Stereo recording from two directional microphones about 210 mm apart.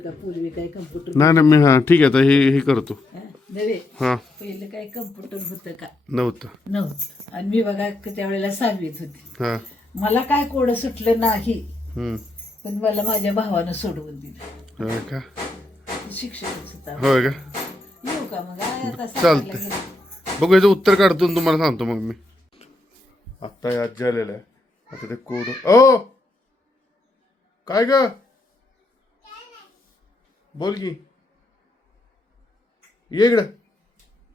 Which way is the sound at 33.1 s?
20° left (ahead or behind).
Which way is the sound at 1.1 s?
15° left (ahead or behind).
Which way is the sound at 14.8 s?
Centre (ahead or behind).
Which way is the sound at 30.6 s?
20° left (ahead or behind).